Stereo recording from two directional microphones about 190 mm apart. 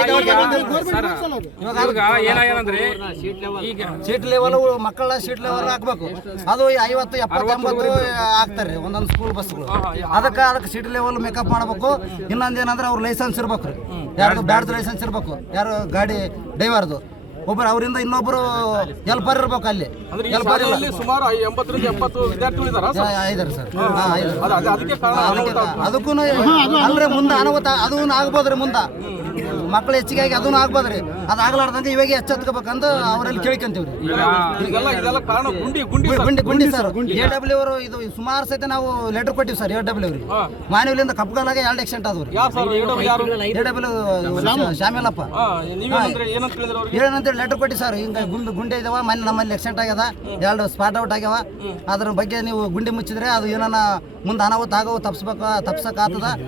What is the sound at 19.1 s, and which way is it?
A man's voice, centre (ahead or behind).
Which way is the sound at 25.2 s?
Centre (ahead or behind).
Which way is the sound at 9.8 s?
15° right (ahead or behind).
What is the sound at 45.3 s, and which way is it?
Speech, 25° right (ahead or behind).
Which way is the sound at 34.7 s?
20° right (ahead or behind).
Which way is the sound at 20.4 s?
20° right (ahead or behind).